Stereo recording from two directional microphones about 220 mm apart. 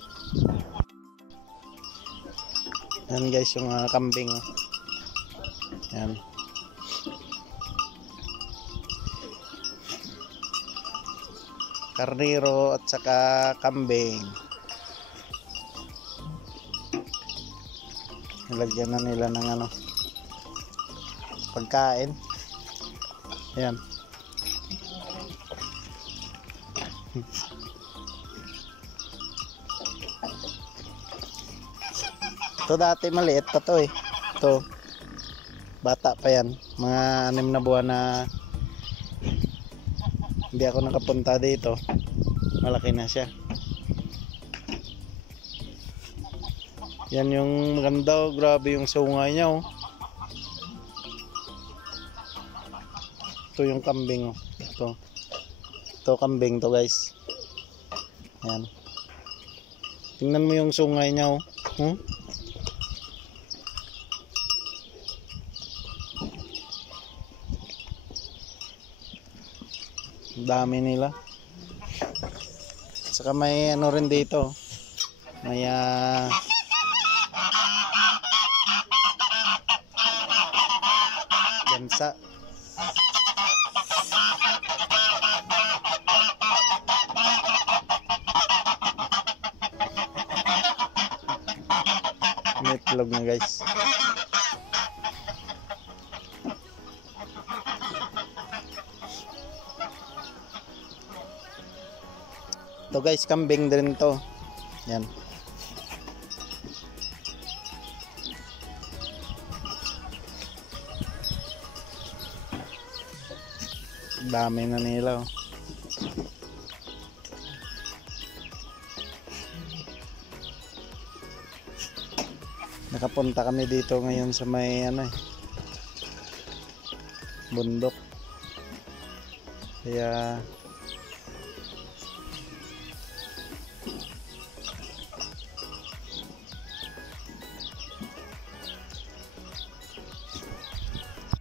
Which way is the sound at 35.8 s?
10° left (ahead or behind).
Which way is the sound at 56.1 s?
20° left (ahead or behind).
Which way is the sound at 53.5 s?
15° left (ahead or behind).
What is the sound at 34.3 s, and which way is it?
Fowl, 20° left (ahead or behind).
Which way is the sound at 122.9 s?
Centre (ahead or behind).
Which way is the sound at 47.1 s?
20° left (ahead or behind).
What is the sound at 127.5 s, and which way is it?
Speech, centre (ahead or behind).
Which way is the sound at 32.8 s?
30° left (ahead or behind).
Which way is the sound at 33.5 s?
15° left (ahead or behind).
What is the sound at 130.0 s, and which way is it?
Speech, centre (ahead or behind).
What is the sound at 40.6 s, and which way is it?
Speech, 15° left (ahead or behind).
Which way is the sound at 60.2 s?
15° left (ahead or behind).